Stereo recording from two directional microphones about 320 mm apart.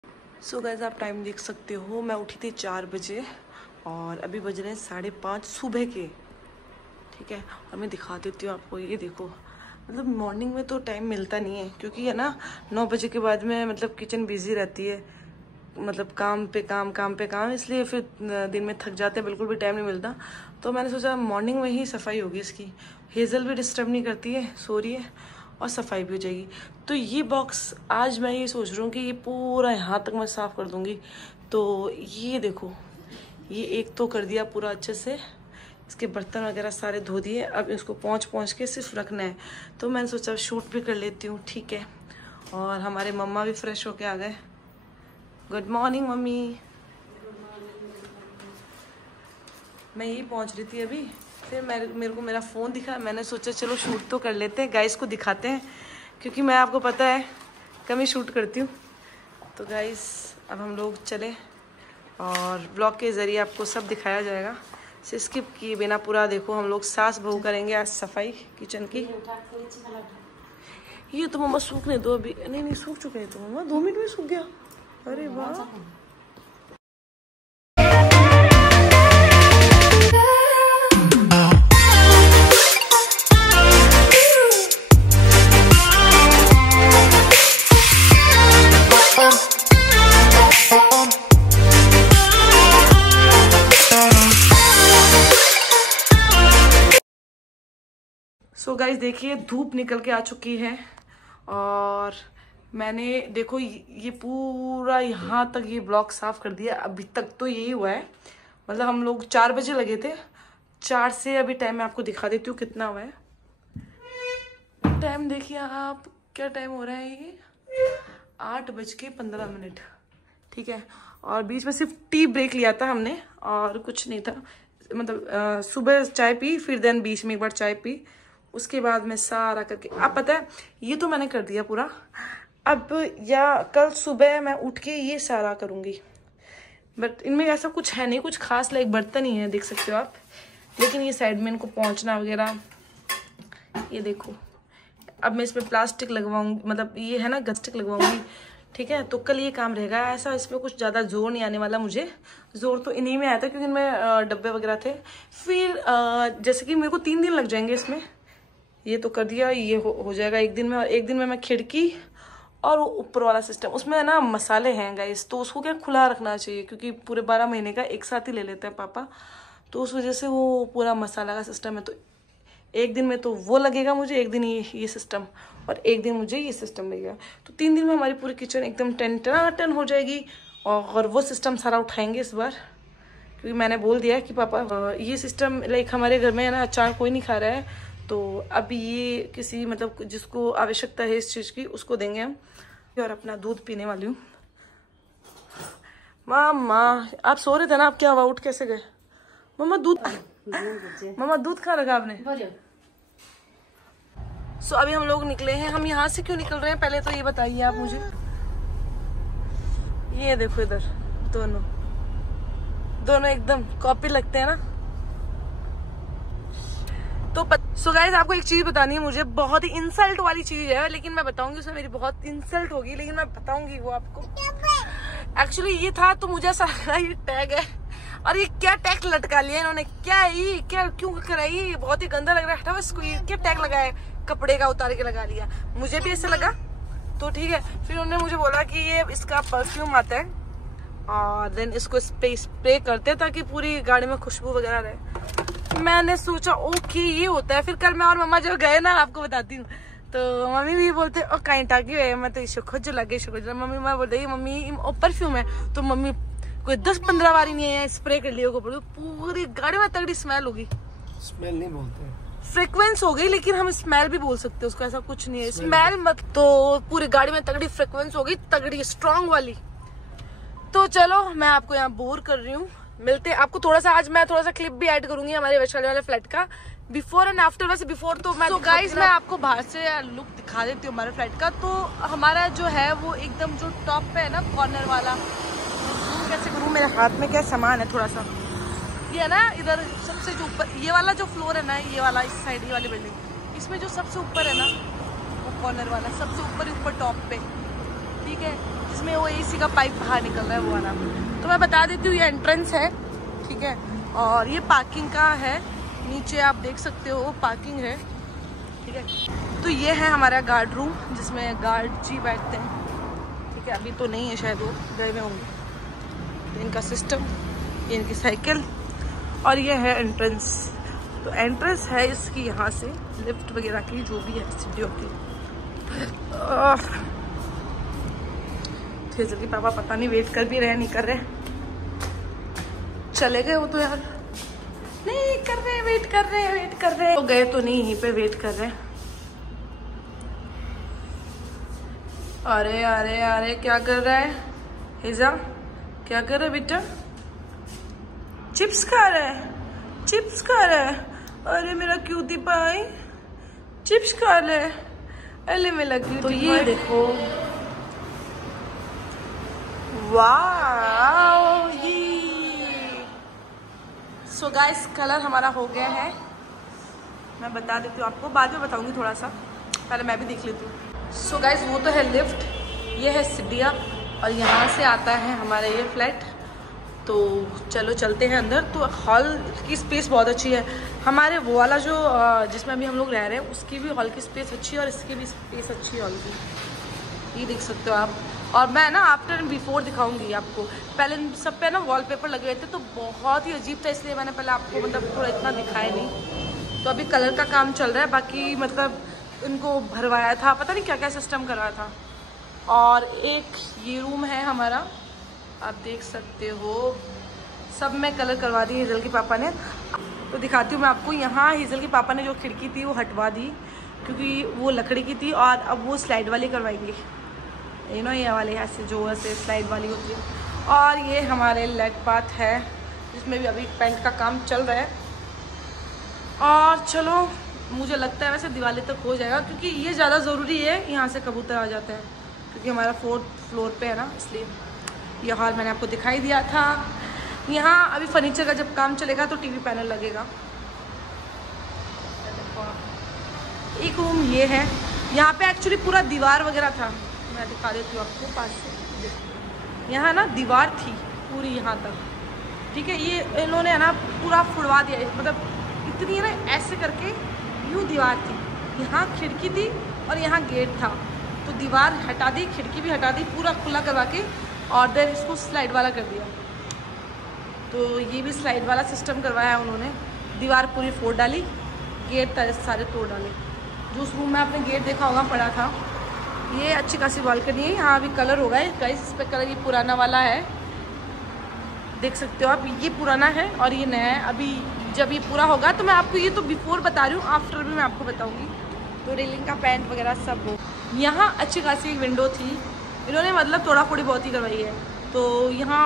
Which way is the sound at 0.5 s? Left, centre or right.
Centre.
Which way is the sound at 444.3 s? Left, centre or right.
Centre.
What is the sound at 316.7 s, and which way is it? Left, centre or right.
Speech, centre.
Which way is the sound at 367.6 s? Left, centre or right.
Centre.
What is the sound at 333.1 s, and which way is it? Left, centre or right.
Speech, centre.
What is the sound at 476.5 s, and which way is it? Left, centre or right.
A woman's voice, centre.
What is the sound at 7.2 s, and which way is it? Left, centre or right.
A woman's voice, centre.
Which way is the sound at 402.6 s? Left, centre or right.
Centre.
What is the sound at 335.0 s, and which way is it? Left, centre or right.
Speech, centre.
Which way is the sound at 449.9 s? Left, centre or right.
Centre.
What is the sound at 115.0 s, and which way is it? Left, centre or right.
Speech, centre.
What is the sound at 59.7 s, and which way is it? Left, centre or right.
A man's voice, centre.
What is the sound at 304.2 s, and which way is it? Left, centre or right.
Speech, centre.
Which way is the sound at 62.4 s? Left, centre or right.
Centre.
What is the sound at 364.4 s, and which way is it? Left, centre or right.
A woman's voice, centre.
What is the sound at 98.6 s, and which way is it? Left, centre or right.
Speech, centre.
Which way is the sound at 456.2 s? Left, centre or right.
Centre.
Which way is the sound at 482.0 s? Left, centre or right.
Centre.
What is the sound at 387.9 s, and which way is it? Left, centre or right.
A woman's voice, centre.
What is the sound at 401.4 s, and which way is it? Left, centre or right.
Speech, centre.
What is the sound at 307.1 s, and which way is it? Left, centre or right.
Speech, centre.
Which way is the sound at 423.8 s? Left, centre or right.
Centre.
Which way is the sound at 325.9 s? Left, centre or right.
Centre.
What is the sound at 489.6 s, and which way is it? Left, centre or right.
A woman's voice, centre.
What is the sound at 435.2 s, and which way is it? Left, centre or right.
A woman's voice, centre.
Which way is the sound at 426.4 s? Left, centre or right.
Centre.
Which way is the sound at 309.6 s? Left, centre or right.
Centre.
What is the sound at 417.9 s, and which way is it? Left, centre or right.
A man's voice, centre.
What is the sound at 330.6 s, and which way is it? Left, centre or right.
Speech, centre.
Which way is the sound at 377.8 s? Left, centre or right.
Centre.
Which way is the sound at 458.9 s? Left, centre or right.
Centre.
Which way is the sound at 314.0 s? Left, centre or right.
Centre.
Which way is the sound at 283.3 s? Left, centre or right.
Centre.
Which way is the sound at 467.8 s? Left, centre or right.
Centre.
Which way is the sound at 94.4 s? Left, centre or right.
Centre.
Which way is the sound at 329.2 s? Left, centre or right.
Centre.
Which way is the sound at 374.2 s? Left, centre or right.
Centre.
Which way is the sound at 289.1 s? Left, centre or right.
Centre.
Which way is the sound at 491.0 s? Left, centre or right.
Centre.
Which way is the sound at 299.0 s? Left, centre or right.
Centre.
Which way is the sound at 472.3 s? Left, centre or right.
Centre.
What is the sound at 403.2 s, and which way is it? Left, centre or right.
A woman's voice, centre.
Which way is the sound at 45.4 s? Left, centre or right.
Centre.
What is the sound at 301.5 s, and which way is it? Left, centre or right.
Speech, centre.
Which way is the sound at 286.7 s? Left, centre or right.
Centre.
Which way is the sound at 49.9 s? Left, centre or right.
Centre.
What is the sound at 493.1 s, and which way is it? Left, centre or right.
A woman's voice, centre.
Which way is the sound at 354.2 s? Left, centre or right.
Centre.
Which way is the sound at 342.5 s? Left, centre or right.
Centre.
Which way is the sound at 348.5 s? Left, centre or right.
Centre.